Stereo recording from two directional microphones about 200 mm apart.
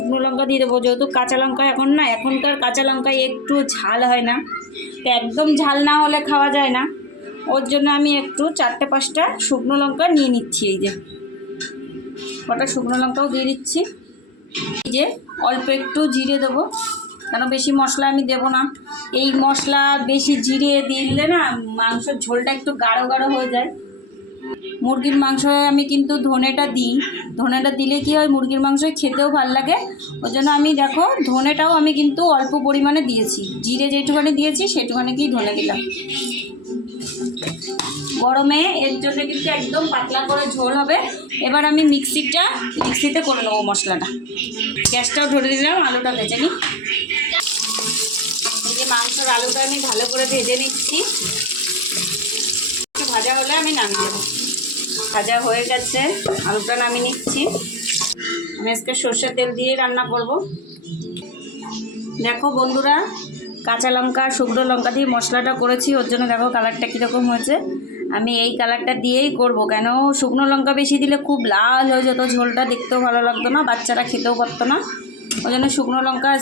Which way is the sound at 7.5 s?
55° left (ahead or behind).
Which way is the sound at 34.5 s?
50° left (ahead or behind).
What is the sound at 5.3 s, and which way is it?
A woman's voice, 15° left (ahead or behind).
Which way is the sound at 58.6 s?
65° left (ahead or behind).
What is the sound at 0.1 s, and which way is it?
Speech, 55° left (ahead or behind).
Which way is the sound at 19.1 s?
55° left (ahead or behind).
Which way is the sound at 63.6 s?
45° left (ahead or behind).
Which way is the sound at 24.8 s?
50° left (ahead or behind).